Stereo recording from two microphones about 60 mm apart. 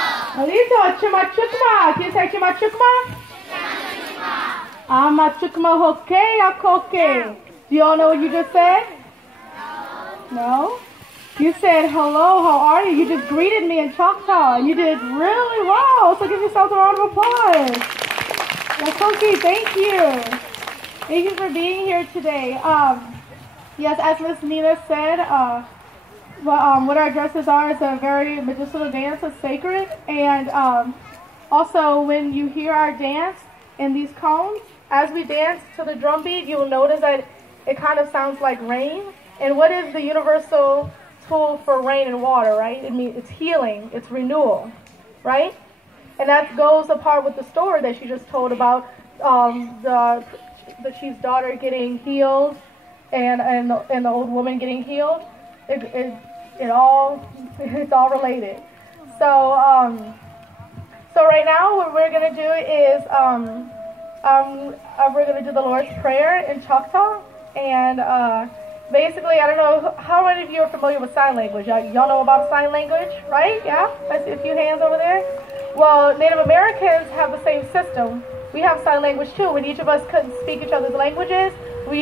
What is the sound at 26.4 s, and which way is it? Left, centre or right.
Speech, centre.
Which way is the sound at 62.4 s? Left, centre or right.
Left.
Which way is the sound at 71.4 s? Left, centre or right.
Left.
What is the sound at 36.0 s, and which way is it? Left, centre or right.
A woman's voice, left.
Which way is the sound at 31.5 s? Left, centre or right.
Left.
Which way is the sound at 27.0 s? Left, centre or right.
Left.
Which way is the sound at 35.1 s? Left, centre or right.
Left.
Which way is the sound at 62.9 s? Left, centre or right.
Left.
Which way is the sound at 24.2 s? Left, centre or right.
Left.